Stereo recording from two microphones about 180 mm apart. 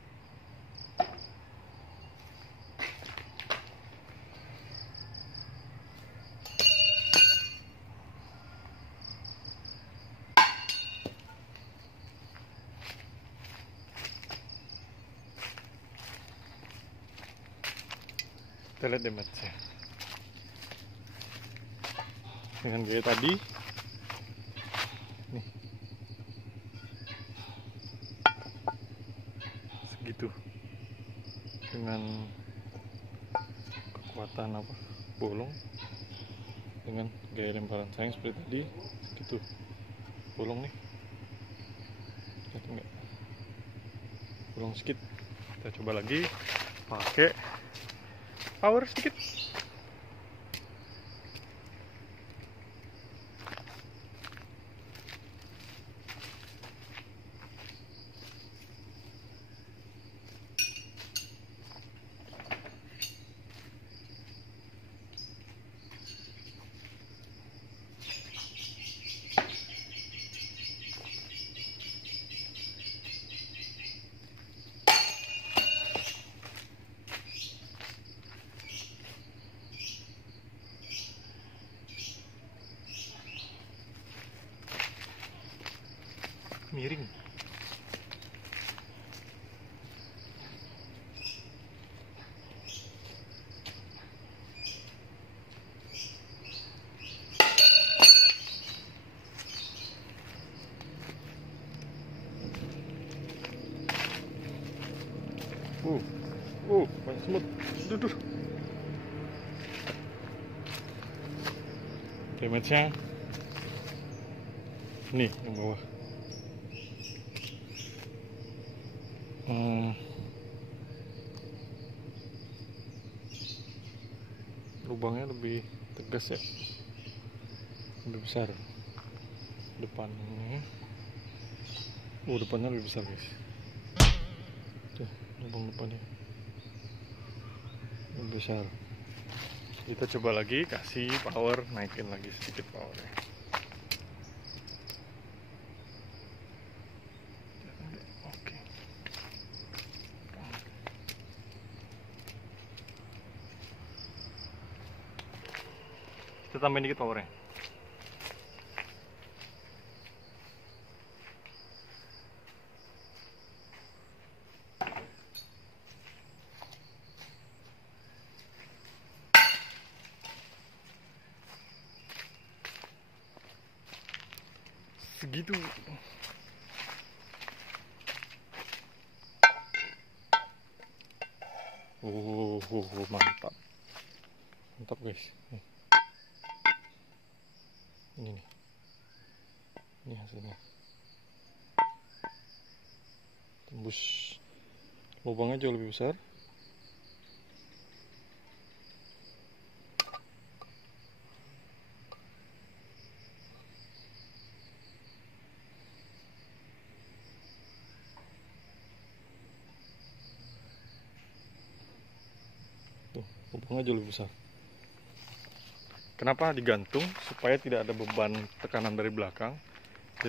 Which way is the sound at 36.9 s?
35° right (ahead or behind).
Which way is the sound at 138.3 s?
35° right (ahead or behind).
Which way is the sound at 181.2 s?
50° left (ahead or behind).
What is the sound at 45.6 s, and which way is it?
Speech, 5° right (ahead or behind).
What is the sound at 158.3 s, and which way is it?
Walk, 10° right (ahead or behind).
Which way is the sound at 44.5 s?
25° right (ahead or behind).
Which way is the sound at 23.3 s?
Centre (ahead or behind).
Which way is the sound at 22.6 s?
25° right (ahead or behind).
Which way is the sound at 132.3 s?
35° right (ahead or behind).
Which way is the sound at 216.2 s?
5° left (ahead or behind).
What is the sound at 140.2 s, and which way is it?
Speech, 5° right (ahead or behind).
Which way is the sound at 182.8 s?
10° right (ahead or behind).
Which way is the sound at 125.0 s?
30° right (ahead or behind).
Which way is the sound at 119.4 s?
40° right (ahead or behind).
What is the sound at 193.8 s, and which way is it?
Owl, 30° right (ahead or behind).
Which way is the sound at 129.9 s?
30° right (ahead or behind).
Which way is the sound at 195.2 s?
35° right (ahead or behind).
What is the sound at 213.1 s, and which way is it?
Insect, 35° right (ahead or behind).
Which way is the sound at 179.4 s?
60° left (ahead or behind).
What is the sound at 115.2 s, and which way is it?
Speech, 40° right (ahead or behind).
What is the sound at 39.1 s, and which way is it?
Cricket, 30° right (ahead or behind).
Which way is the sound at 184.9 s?
35° right (ahead or behind).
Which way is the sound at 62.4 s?
25° left (ahead or behind).